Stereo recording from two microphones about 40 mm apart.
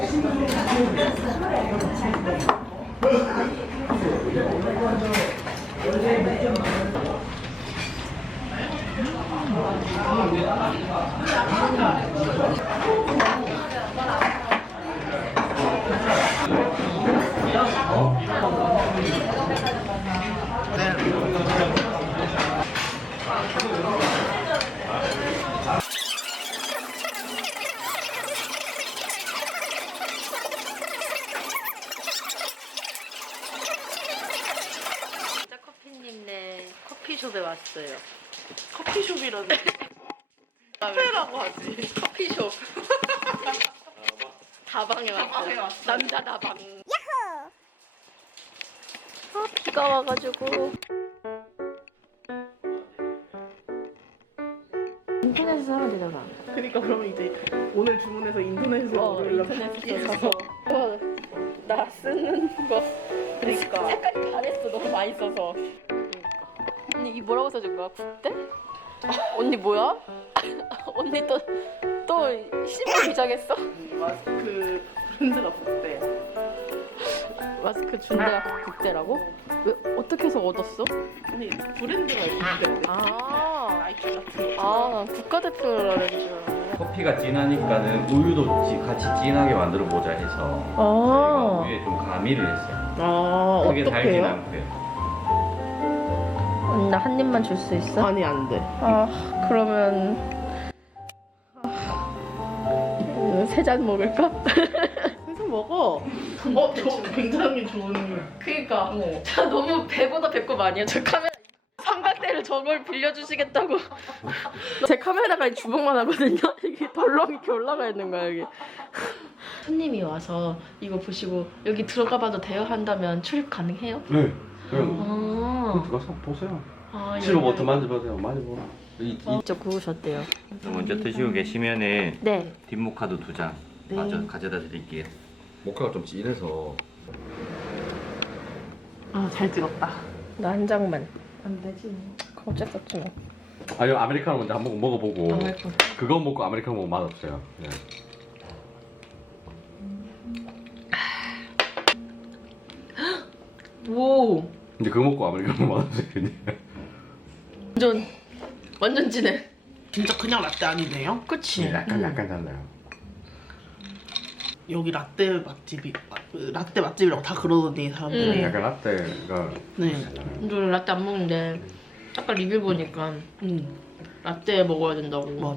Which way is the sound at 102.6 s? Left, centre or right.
Right.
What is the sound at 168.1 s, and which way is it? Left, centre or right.
Speech, centre.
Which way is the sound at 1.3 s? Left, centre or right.
Centre.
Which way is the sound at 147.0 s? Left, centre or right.
Centre.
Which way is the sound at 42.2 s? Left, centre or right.
Right.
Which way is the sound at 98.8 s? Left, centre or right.
Right.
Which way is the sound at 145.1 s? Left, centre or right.
Centre.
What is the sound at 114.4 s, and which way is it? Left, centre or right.
Speech, centre.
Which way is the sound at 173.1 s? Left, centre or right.
Centre.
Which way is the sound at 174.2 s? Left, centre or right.
Centre.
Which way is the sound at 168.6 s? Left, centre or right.
Right.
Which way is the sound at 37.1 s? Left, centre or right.
Right.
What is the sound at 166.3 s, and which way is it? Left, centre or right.
Speech, right.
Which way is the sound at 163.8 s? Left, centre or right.
Right.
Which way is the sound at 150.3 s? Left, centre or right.
Centre.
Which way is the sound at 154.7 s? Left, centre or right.
Left.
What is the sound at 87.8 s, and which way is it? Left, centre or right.
Music, right.